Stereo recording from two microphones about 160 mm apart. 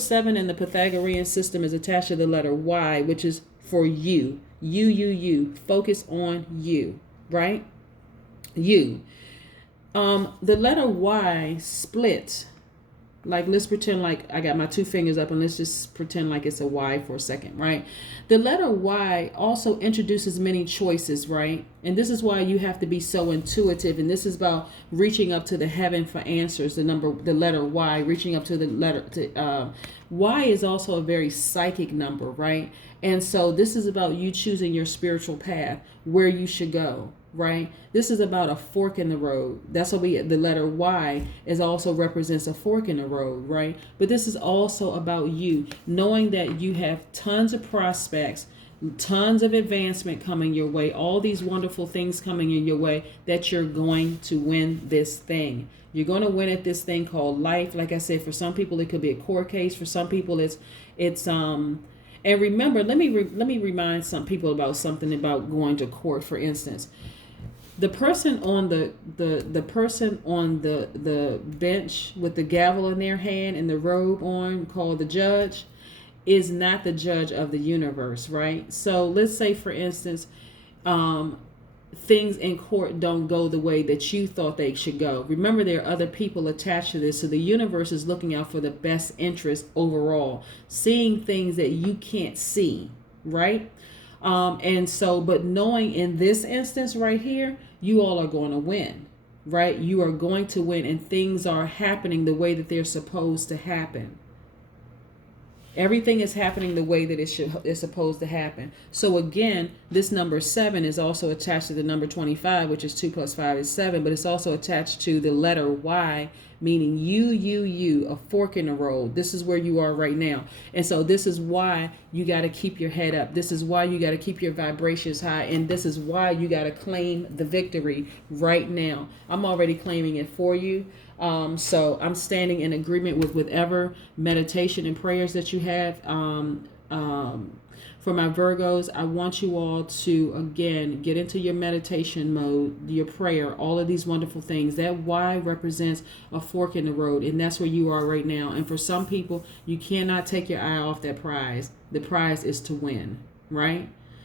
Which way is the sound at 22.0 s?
55° left (ahead or behind).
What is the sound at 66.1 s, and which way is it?
Speech, 60° left (ahead or behind).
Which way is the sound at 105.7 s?
50° left (ahead or behind).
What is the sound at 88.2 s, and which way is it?
Speech, 55° left (ahead or behind).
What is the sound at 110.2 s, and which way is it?
Speech, 60° left (ahead or behind).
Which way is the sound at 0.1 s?
50° left (ahead or behind).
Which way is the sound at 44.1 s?
60° left (ahead or behind).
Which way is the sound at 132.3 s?
60° left (ahead or behind).